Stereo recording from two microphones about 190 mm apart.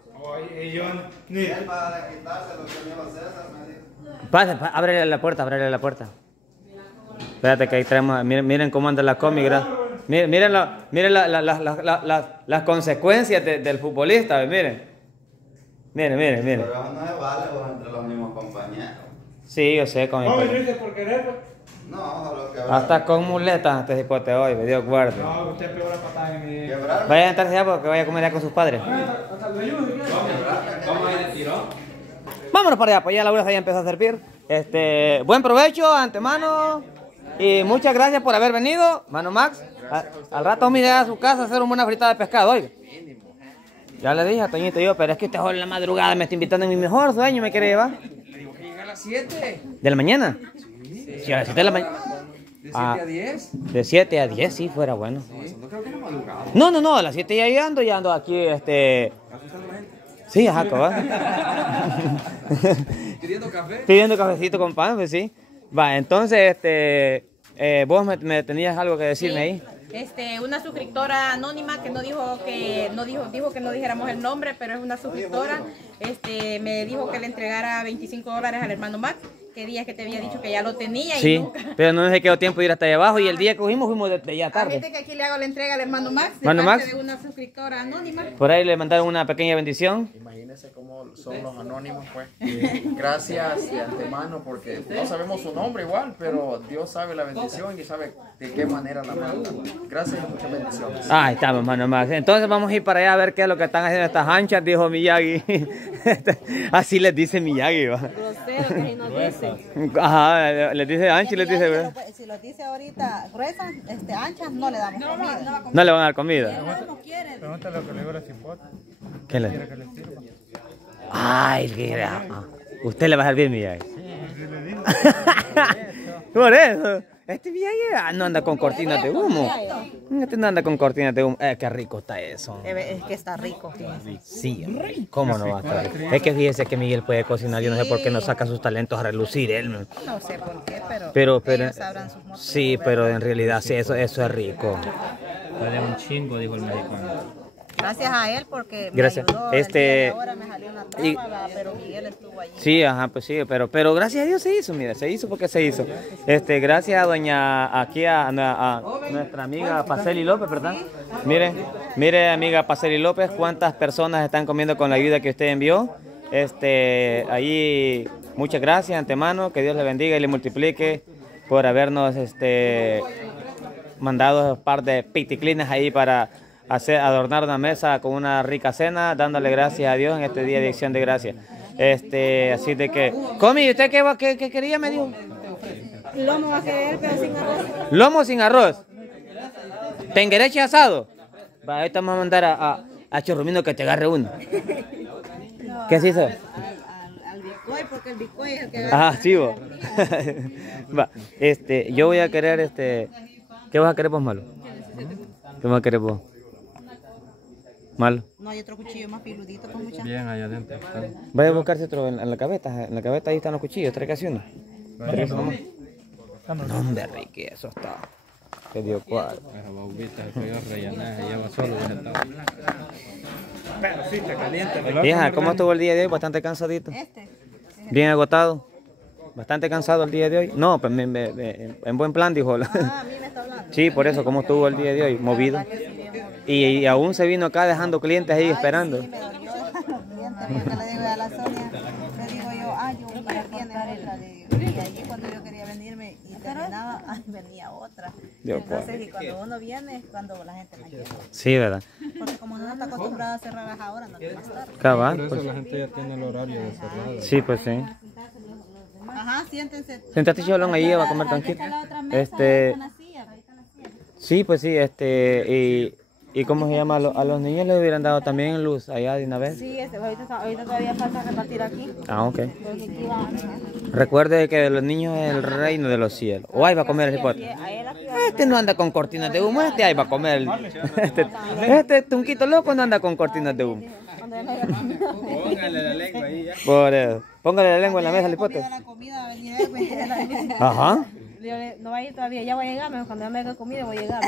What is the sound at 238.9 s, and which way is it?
Chatter, 15° right (ahead or behind).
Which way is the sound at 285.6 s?
60° left (ahead or behind).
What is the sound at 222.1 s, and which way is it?
A man's voice, 15° right (ahead or behind).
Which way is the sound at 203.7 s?
10° right (ahead or behind).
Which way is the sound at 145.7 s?
55° left (ahead or behind).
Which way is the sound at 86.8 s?
65° left (ahead or behind).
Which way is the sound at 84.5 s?
15° left (ahead or behind).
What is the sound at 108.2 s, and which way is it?
Speech, 55° left (ahead or behind).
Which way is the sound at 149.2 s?
20° right (ahead or behind).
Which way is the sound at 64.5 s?
5° left (ahead or behind).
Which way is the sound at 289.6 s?
35° left (ahead or behind).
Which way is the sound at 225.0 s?
Centre (ahead or behind).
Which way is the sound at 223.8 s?
60° right (ahead or behind).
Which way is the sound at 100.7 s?
Centre (ahead or behind).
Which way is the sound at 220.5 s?
55° right (ahead or behind).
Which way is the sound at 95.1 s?
10° right (ahead or behind).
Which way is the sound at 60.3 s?
Centre (ahead or behind).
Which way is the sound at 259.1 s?
45° right (ahead or behind).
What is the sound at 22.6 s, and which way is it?
A man's voice, 5° right (ahead or behind).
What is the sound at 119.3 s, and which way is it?
Speech, 5° right (ahead or behind).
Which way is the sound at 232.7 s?
15° right (ahead or behind).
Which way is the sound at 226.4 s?
Centre (ahead or behind).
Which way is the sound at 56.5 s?
Centre (ahead or behind).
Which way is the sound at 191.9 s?
10° left (ahead or behind).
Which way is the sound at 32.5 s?
10° left (ahead or behind).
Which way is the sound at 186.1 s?
50° right (ahead or behind).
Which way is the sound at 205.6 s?
Centre (ahead or behind).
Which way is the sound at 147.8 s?
10° right (ahead or behind).